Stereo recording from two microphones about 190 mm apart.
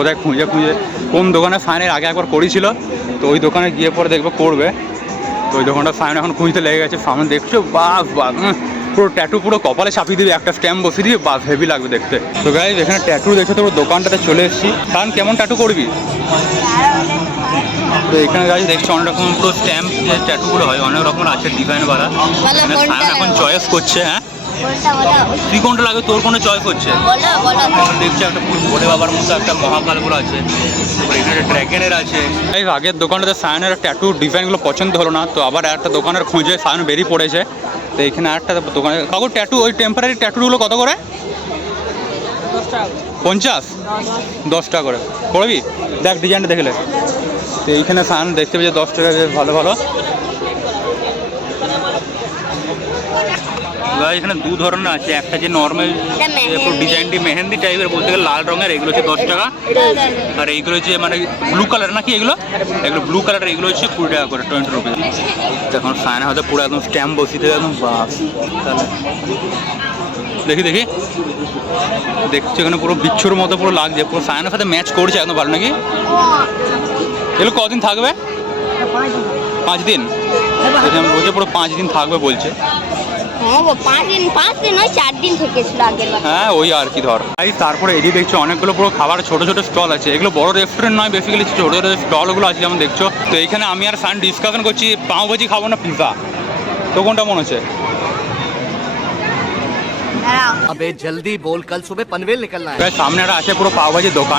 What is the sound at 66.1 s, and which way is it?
Speech, 10° left (ahead or behind).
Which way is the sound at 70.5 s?
Centre (ahead or behind).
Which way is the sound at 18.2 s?
5° left (ahead or behind).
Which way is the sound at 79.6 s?
5° right (ahead or behind).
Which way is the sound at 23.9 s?
Centre (ahead or behind).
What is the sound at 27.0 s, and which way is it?
Speech, 30° right (ahead or behind).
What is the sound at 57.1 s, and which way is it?
Speech, 5° right (ahead or behind).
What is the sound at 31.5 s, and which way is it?
Speech, centre (ahead or behind).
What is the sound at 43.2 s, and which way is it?
Speech, centre (ahead or behind).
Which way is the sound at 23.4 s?
10° right (ahead or behind).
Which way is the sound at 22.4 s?
45° right (ahead or behind).